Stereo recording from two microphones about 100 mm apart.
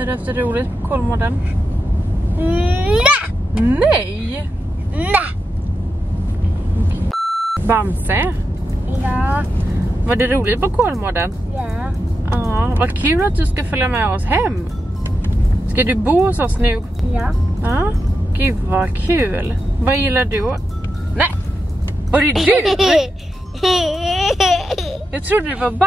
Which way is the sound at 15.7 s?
20° right (ahead or behind).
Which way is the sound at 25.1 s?
15° right (ahead or behind).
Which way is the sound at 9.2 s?
15° right (ahead or behind).